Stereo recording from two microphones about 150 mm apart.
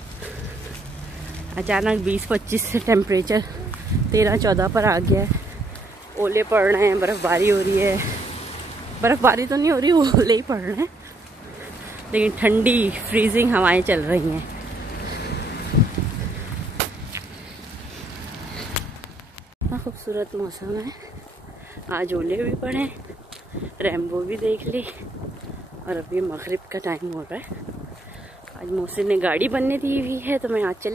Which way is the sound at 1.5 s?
5° right (ahead or behind).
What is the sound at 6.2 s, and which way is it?
A woman's voice, 15° right (ahead or behind).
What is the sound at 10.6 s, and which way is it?
Speech, 15° right (ahead or behind).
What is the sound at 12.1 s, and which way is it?
Speech, 10° right (ahead or behind).